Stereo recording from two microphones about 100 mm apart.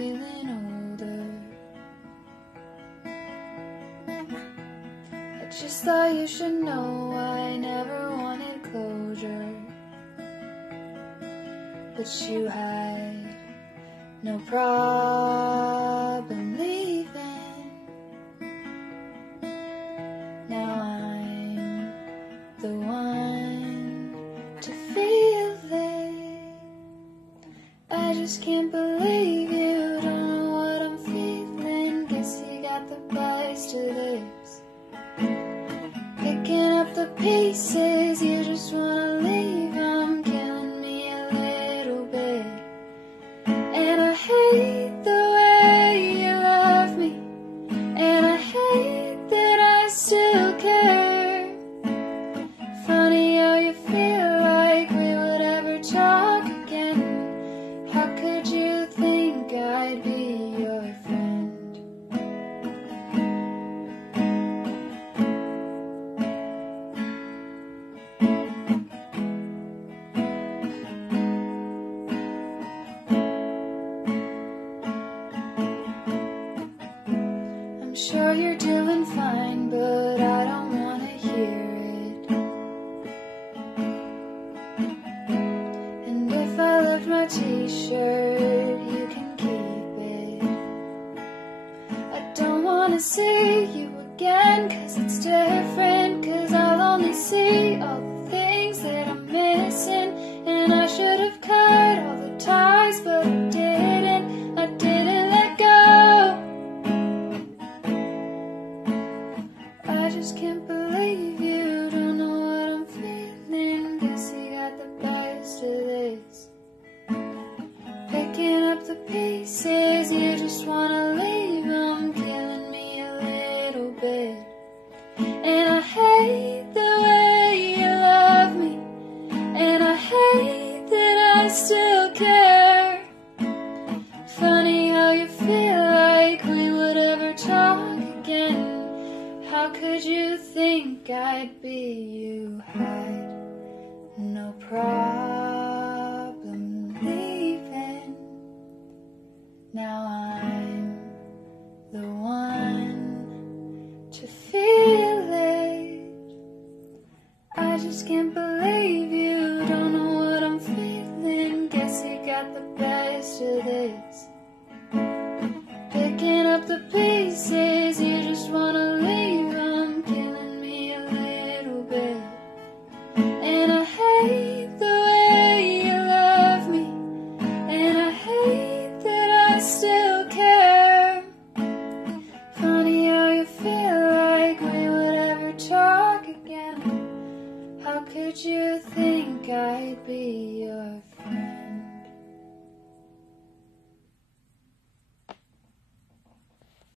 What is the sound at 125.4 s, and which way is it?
Music, 50° right (ahead or behind).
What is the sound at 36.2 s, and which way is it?
Music, 50° right (ahead or behind).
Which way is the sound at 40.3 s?
50° right (ahead or behind).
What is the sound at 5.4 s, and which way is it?
Music, 45° right (ahead or behind).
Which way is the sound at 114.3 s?
45° right (ahead or behind).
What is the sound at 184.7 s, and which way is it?
Music, 45° right (ahead or behind).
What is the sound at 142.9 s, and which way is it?
Music, 40° right (ahead or behind).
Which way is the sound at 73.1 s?
10° right (ahead or behind).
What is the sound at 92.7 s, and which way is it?
Music, 55° right (ahead or behind).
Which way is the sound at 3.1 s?
5° right (ahead or behind).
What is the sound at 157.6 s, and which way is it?
Music, 40° right (ahead or behind).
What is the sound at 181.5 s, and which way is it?
Music, 10° right (ahead or behind).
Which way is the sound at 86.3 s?
50° right (ahead or behind).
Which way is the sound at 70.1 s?
20° right (ahead or behind).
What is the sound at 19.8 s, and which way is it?
Music, 10° right (ahead or behind).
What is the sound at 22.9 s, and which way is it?
Music, 55° right (ahead or behind).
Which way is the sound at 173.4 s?
50° right (ahead or behind).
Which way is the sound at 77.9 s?
45° right (ahead or behind).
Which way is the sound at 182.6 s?
40° right (ahead or behind).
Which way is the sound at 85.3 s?
35° right (ahead or behind).